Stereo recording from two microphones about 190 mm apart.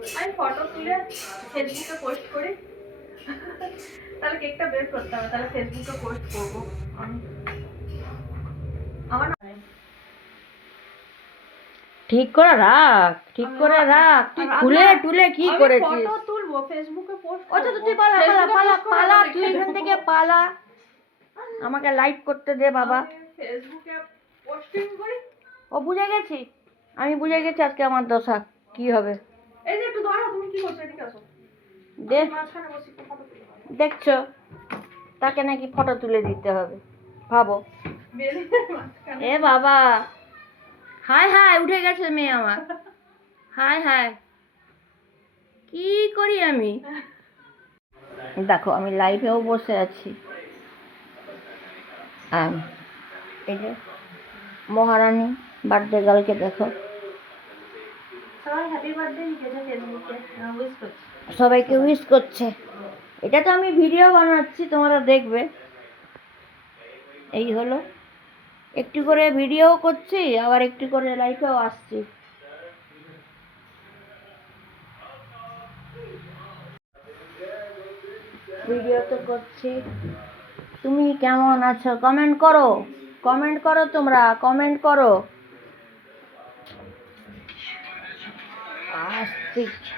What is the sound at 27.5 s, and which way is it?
A woman's voice, 10° right (ahead or behind).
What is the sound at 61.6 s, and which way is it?
Speech, 25° left (ahead or behind).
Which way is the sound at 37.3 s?
15° left (ahead or behind).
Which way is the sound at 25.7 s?
10° left (ahead or behind).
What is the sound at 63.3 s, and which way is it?
Speech, 30° left (ahead or behind).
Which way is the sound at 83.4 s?
15° left (ahead or behind).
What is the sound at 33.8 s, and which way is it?
A woman's voice, 10° left (ahead or behind).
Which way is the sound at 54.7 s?
30° left (ahead or behind).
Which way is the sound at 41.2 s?
10° left (ahead or behind).